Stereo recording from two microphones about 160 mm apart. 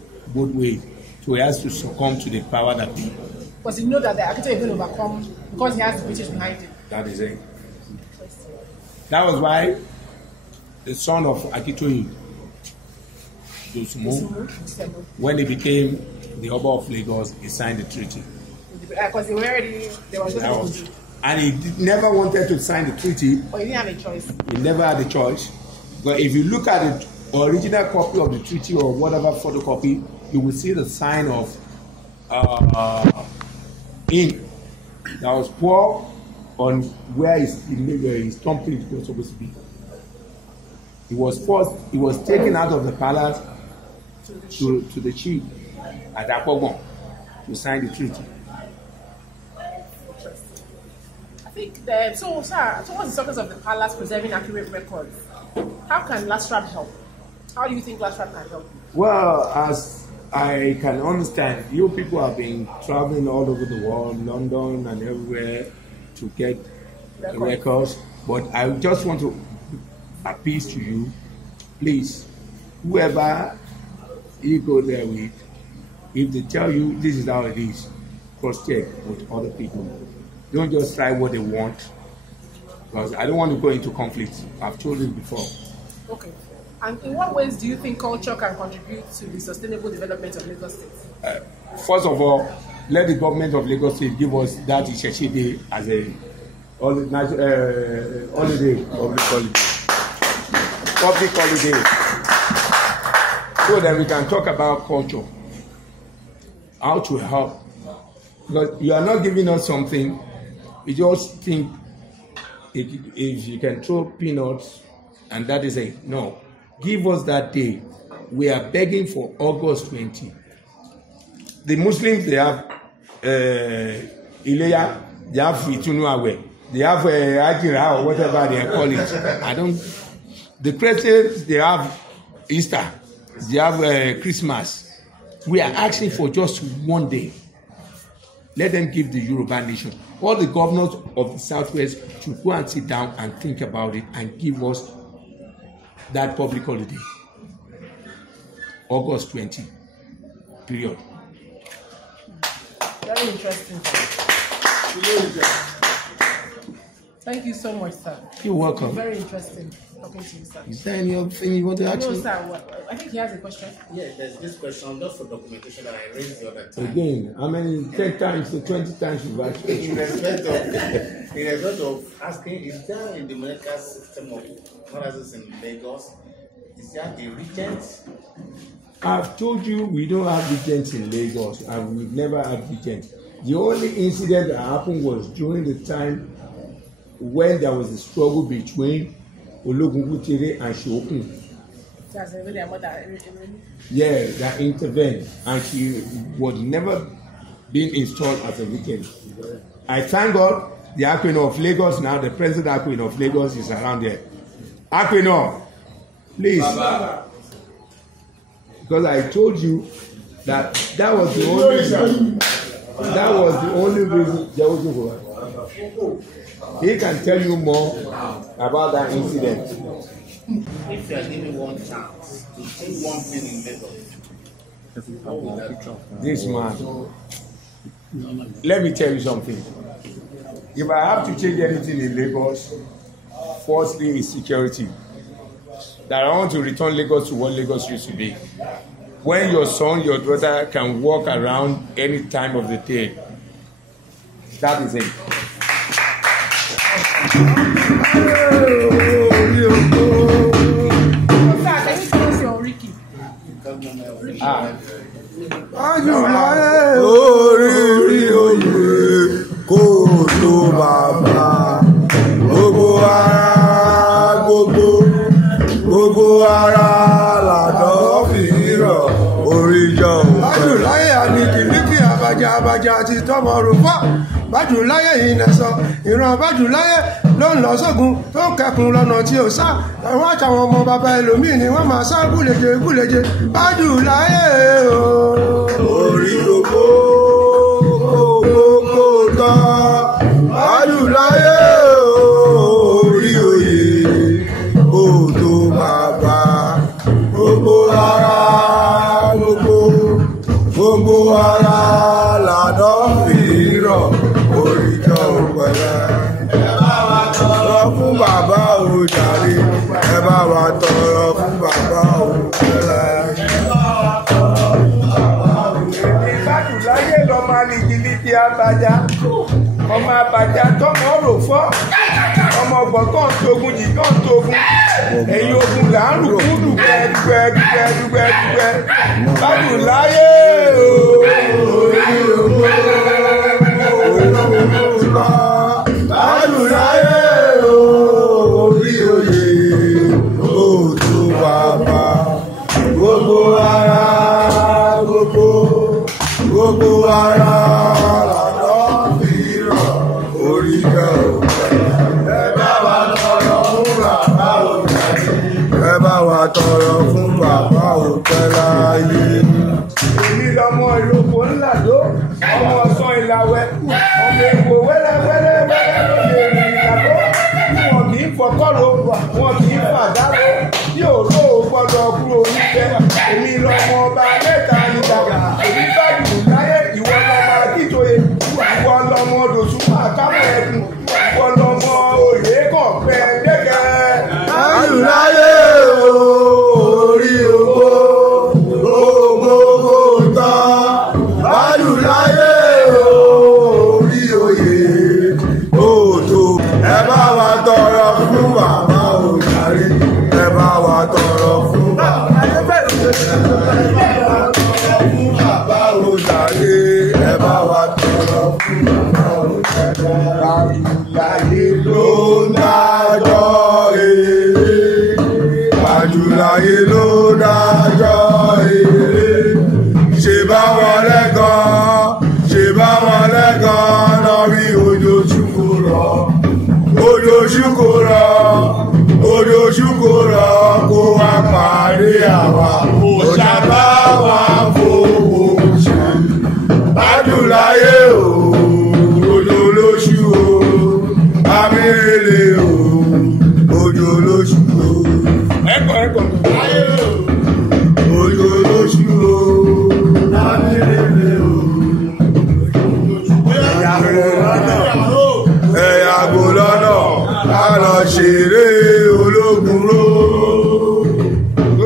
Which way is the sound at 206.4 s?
30° left (ahead or behind).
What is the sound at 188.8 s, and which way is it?
A man's voice, 30° left (ahead or behind).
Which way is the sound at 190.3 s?
30° left (ahead or behind).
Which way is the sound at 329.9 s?
35° left (ahead or behind).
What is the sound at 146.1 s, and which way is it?
Speech, 30° left (ahead or behind).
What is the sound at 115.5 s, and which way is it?
A man's voice, 25° left (ahead or behind).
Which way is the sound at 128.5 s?
30° left (ahead or behind).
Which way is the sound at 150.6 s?
25° left (ahead or behind).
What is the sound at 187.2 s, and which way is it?
A man's voice, 25° left (ahead or behind).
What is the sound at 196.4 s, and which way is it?
A man's voice, 30° left (ahead or behind).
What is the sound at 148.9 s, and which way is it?
A man's voice, 25° left (ahead or behind).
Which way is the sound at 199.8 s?
30° left (ahead or behind).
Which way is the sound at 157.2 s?
30° left (ahead or behind).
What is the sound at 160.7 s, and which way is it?
Speech, 30° left (ahead or behind).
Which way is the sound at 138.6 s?
30° left (ahead or behind).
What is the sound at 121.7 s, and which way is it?
A man's voice, 25° left (ahead or behind).